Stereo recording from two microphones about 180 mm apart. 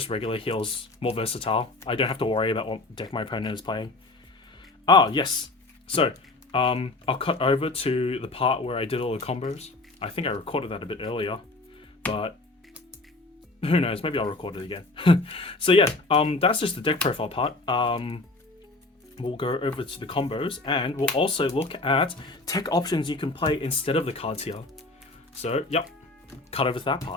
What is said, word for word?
regular heals more versatile. I don't have to worry about what deck my opponent is playing. Ah, yes. So, um, I'll cut over to the part where I did all the combos. I think I recorded that a bit earlier, but who knows? Maybe I'll record it again. So yeah, um, that's just the deck profile part. Um, we'll go over to the combos, and we'll also look at tech options you can play instead of the cards here. So, yep, cut over to that part.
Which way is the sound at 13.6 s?
30° left (ahead or behind).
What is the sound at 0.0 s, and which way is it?
Speech, 30° left (ahead or behind).